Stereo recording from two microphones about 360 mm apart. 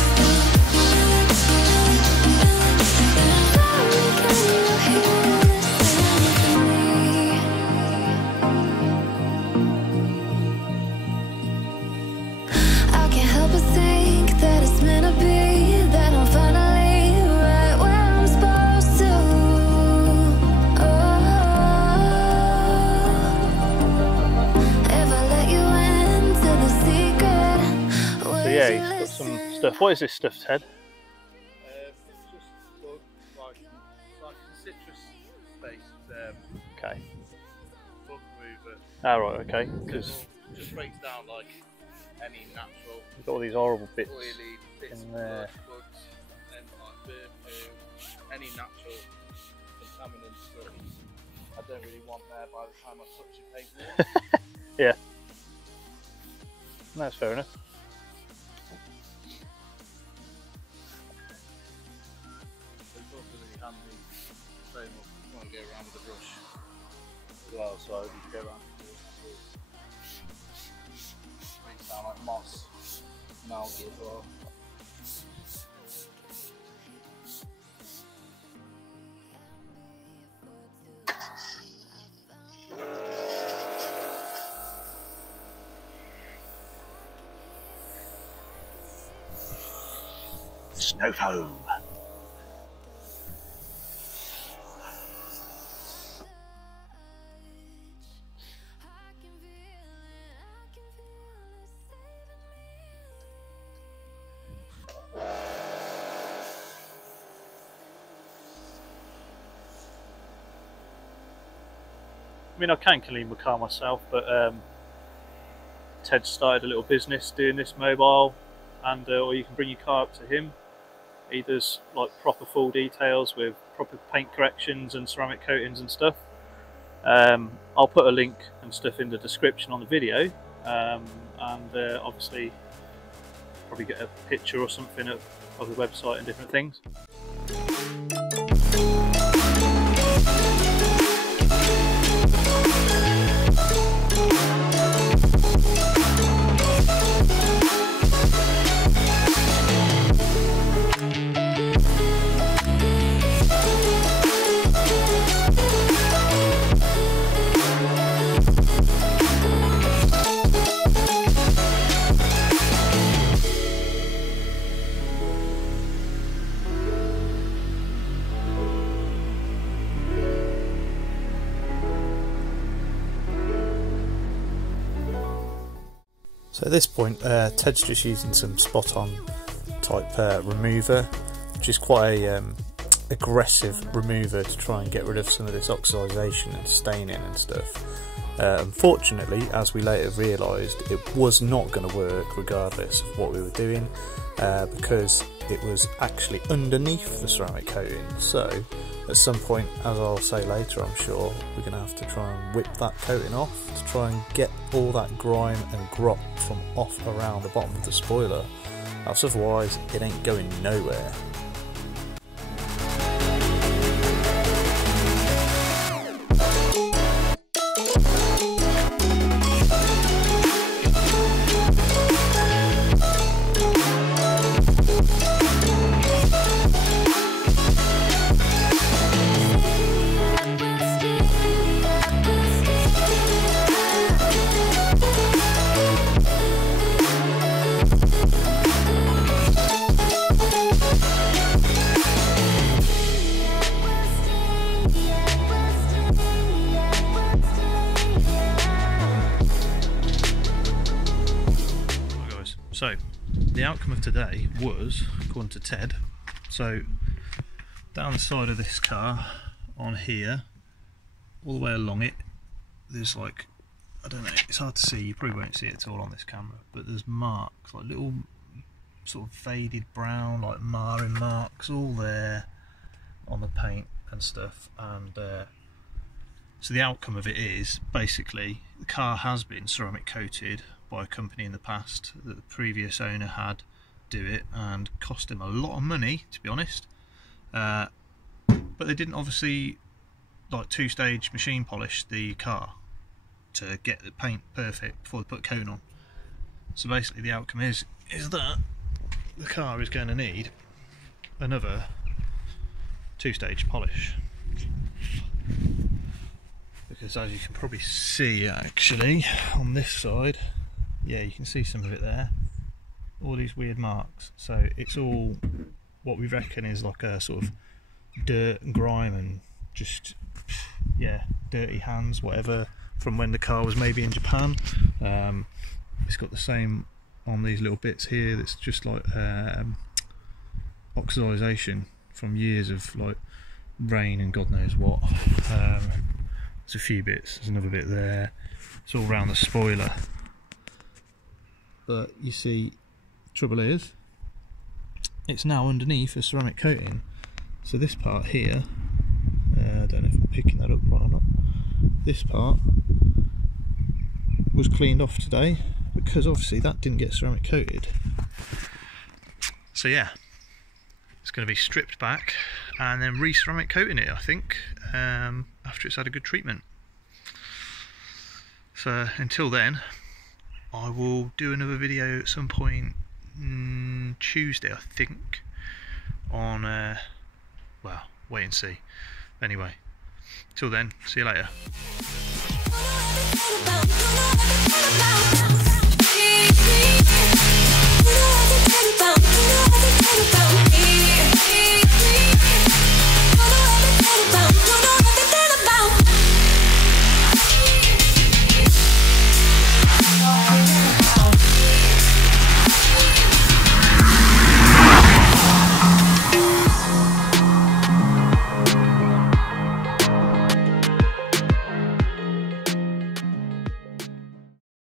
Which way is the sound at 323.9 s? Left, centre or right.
Left.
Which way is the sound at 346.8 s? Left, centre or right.
Left.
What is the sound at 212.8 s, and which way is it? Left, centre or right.
Music, centre.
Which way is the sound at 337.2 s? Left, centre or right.
Centre.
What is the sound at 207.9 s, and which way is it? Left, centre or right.
Speech, centre.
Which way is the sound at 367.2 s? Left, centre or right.
Centre.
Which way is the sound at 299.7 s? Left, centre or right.
Centre.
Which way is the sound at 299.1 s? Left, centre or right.
Centre.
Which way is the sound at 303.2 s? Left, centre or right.
Centre.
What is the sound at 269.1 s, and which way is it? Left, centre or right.
Speech, centre.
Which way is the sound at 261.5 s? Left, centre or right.
Centre.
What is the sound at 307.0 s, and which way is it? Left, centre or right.
Speech, centre.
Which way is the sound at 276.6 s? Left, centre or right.
Centre.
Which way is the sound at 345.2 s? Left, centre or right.
Centre.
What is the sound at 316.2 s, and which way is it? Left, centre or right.
Speech, left.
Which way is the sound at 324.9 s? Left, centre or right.
Centre.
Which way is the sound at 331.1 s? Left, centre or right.
Left.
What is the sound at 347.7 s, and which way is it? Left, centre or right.
Speech, left.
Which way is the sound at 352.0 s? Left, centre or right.
Centre.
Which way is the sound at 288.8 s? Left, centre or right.
Centre.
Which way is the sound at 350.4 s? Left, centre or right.
Left.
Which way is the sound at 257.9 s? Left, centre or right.
Centre.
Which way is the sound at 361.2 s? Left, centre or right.
Centre.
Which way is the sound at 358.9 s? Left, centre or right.
Centre.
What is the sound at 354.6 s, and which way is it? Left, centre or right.
Speech, centre.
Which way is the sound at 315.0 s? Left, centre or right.
Left.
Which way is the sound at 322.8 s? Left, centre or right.
Centre.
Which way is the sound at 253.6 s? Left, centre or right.
Centre.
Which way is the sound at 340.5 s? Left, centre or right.
Left.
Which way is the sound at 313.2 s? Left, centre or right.
Centre.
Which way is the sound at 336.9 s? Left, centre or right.
Right.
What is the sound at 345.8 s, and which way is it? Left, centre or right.
Speech, centre.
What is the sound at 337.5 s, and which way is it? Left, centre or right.
Speech, right.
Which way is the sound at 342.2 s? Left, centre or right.
Centre.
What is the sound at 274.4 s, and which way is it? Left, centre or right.
Speech, centre.